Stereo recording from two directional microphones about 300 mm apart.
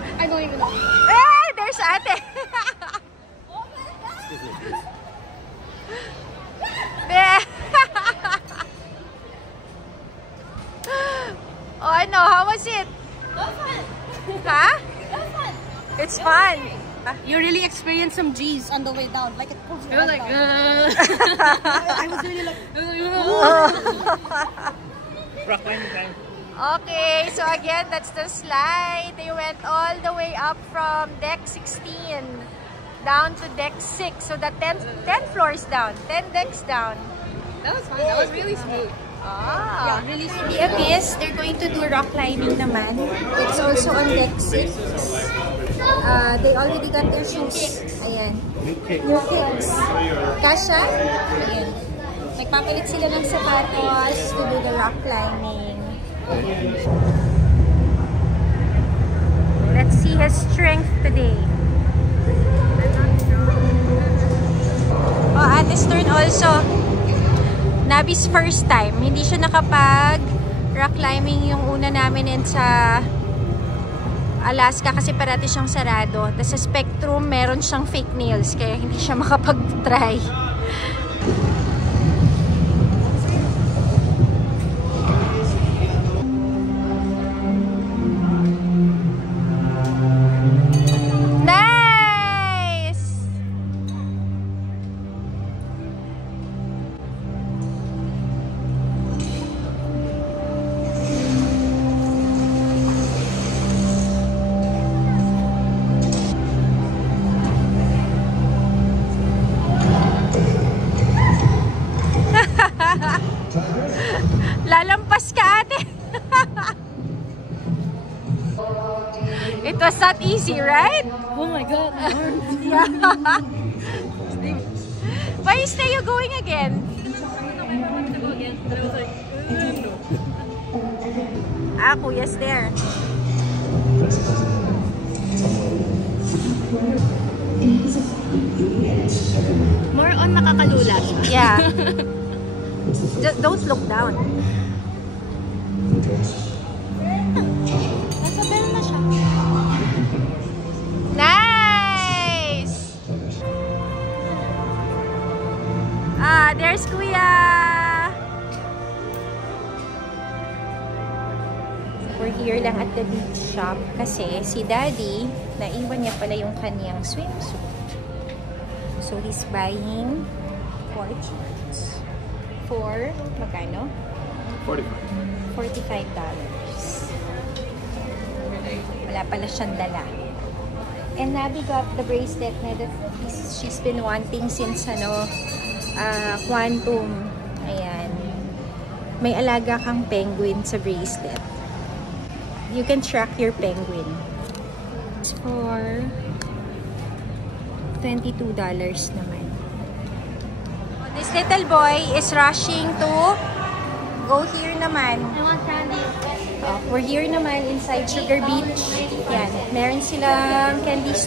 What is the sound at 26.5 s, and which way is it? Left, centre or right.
A woman's voice, centre.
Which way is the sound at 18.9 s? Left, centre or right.
Centre.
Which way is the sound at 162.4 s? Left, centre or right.
Centre.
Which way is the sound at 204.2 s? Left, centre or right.
Centre.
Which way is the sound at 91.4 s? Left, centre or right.
Centre.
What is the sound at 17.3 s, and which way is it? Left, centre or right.
A woman's voice, right.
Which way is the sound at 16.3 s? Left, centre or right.
Centre.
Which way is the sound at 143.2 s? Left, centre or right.
Centre.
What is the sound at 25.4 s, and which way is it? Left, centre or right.
Speech, right.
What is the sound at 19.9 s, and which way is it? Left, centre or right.
A woman's voice, right.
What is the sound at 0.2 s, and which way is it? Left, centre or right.
Speech, right.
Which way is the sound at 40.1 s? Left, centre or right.
Right.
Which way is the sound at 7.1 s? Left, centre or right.
Centre.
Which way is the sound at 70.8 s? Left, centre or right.
Centre.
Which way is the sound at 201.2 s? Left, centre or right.
Centre.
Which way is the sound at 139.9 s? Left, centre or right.
Left.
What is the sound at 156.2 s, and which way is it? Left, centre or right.
Music, centre.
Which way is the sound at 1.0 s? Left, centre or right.
Centre.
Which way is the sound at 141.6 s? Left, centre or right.
Left.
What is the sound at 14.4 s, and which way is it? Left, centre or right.
Speech, centre.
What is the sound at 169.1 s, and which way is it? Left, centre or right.
A woman's voice, centre.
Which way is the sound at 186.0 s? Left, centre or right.
Centre.